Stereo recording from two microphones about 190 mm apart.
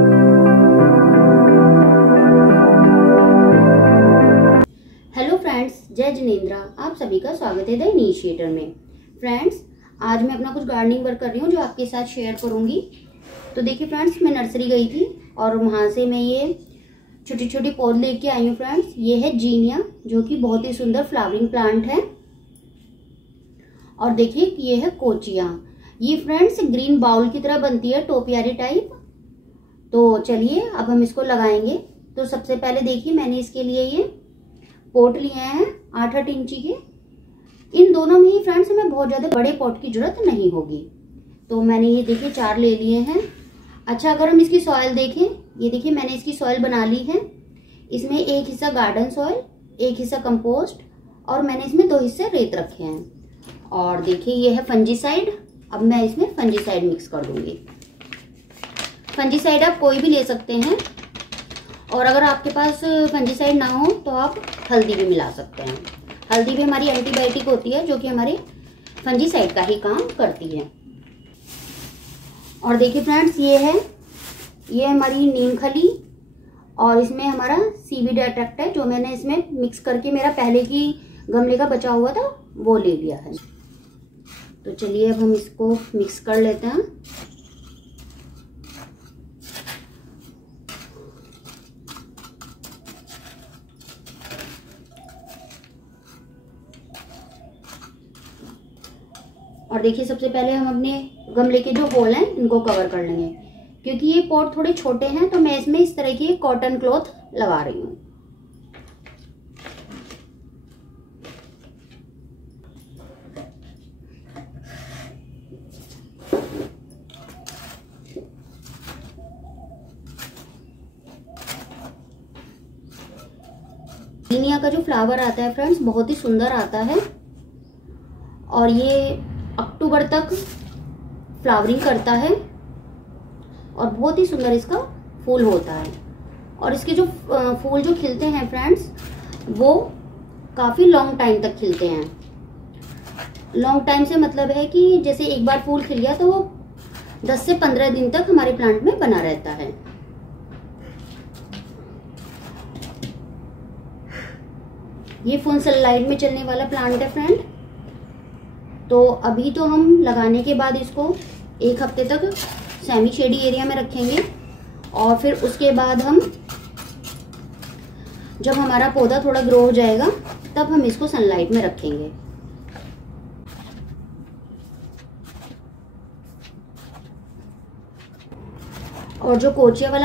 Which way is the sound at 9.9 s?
20° left (ahead or behind).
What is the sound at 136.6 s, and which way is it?
A woman's voice, 90° left.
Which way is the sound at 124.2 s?
20° left (ahead or behind).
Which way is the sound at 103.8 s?
15° left (ahead or behind).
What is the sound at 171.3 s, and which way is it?
A woman's voice, 20° left (ahead or behind).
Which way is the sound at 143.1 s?
20° left (ahead or behind).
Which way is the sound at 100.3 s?
25° left (ahead or behind).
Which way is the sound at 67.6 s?
25° left (ahead or behind).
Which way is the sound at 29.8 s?
15° left (ahead or behind).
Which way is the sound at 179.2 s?
30° left (ahead or behind).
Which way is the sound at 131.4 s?
20° left (ahead or behind).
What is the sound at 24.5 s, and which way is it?
A woman's voice, 15° left (ahead or behind).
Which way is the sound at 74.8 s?
15° left (ahead or behind).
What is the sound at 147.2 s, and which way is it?
A woman's voice, 20° left (ahead or behind).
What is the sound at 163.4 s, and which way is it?
A woman's voice, 25° left (ahead or behind).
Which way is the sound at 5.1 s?
20° left (ahead or behind).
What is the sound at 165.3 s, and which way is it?
A woman's voice, 20° left (ahead or behind).